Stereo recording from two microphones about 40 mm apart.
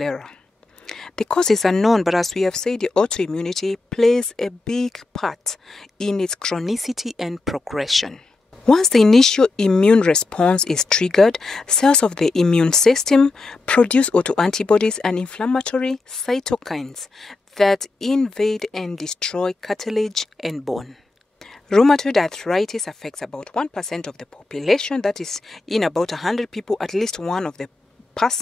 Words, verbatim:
bearer. The cause is unknown, but as we have said, the autoimmunity plays a big part in its chronicity and progression. Once the initial immune response is triggered, cells of the immune system produce autoantibodies and inflammatory cytokines that invade and destroy cartilage and bone. Rheumatoid arthritis affects about one percent of the population, that is, in about one hundred people, at least one of the person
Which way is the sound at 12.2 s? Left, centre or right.
Centre.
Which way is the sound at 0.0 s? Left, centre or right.
Centre.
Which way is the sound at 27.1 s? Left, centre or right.
Centre.